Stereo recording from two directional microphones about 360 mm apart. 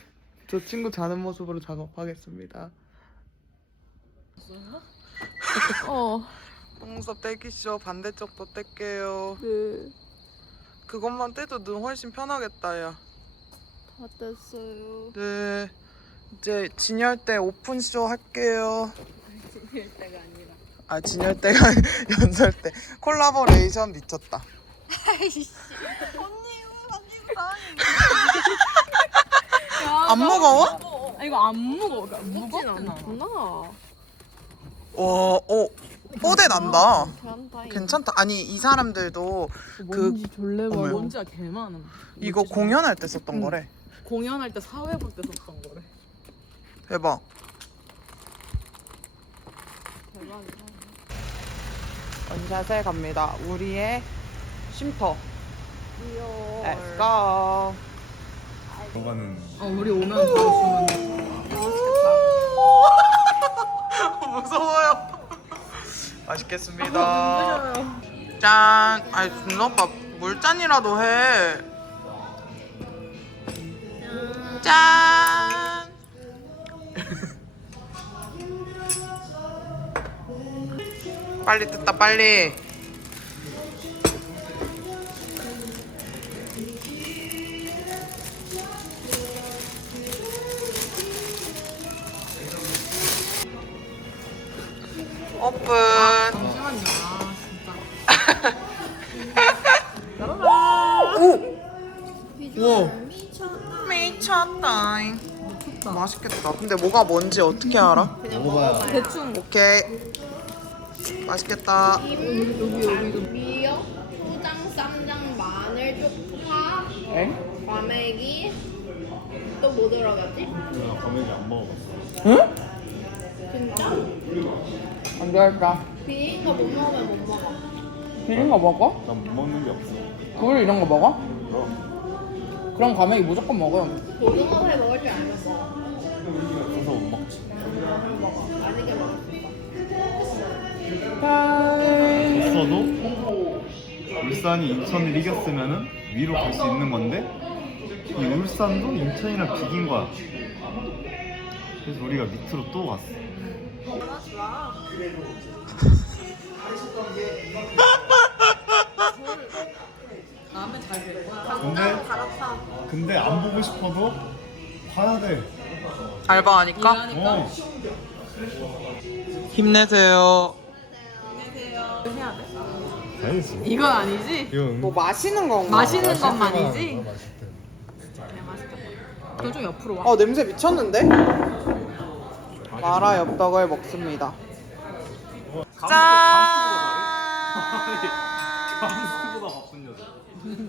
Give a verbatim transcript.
저 친구 자는 모습으로 작업하겠습니다. 어. 똥섭 떼기쇼 반대쪽도 뗄게요. 네. 그것만 떼도 눈 훨씬 편하겠다, 야. 다 뗐어요. 네. 이제 진열대 오픈쇼 할게요. 진열대가 아니라. 아, 진열대가 연설대. 콜라보레이션 미쳤다. 아이씨. 언니, 언니 안 무거워? 아, 이거 안 무거워. 무겁진 않구나. 와, 어, 뽀대 난다. 괜찮다. 아니, 이 사람들도 뭔지 그 졸래 봐. 먼지가 개 많아. 이거 공연할 때 썼던 응. 거래. 공연할 때 사회 볼 때 썼던 거래. 대박. 대박이다. 원샷에 갑니다. 우리의 쉼터. Let's go. 들어가는. 어, 우리 오면 바로 주면 맛있겠다. 무서워요. 맛있겠습니다. 짠. 아니 준호 오빠 물잔이라도 해. 짠. 빨리 뜯다 빨리. 오픈. 아, 잠시만요. 아, 진짜. 오. 미쳤다. 미쳤다. 미쳤다. 맛있겠다. 근데 뭐가 뭔지 어떻게 알아? 그냥 먹어봐요. 대충. 오케이. 맛있겠다. 여기 여기 미역, 초장, 쌈장, 마늘, 쪽파, 에? 과메기. 또 뭐 들어갔지? 나 과메기 안 먹어봤어. 응? 진짜? 안 될까? 비린 거 못 먹으면 못 먹어. 비린 거 먹어? 난 못 먹는 게 없어. 굴 이런 거 먹어? 그럼. 그럼 과메기 무조건 먹어. 고등어회 먹을 줄 알면 먹어. 그래서 못 먹지. 그럼 먹어. 아니게 먹을 수 있어. 없어도 울산이 인천을 이겼으면은 위로 갈 수 있는 건데 이 울산도 인천이랑 비긴 거야. 그래서 우리가 밑으로 또 갔어. 하지 마. 다음에 잘 될 거야. 근데 근데 안 보고 싶어도 봐야 돼. 알바하니까. 어. 힘내세요. 힘내세요. 해야 돼? 아니지. 이건 아니지? 이건 뭐 마시는 건가? 마시는 것만이지? 어, 맛있대. 그냥 맛있겠다. 그건 좀 옆으로 와. 어, 냄새 미쳤는데? 마라 엽떡을 먹습니다. 어, 짠! 감스트보다 바쁜 여자.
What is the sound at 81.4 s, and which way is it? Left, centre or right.
A man's voice, centre.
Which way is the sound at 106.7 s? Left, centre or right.
Centre.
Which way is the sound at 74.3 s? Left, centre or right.
Centre.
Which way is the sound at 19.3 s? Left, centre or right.
Left.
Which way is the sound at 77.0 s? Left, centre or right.
Centre.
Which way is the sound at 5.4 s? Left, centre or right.
Centre.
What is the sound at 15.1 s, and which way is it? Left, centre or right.
Speech, centre.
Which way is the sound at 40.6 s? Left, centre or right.
Centre.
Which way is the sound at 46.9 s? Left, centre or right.
Centre.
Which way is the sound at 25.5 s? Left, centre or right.
Centre.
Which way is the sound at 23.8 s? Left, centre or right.
Centre.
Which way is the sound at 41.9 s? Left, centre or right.
Centre.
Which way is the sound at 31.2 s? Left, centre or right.
Centre.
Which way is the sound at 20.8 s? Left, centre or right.
Centre.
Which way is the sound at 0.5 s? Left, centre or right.
Centre.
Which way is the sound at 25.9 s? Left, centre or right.
Centre.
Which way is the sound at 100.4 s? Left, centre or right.
Centre.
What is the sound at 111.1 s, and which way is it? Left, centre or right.
Speech, centre.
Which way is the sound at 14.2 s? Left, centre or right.
Centre.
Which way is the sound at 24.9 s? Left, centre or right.
Left.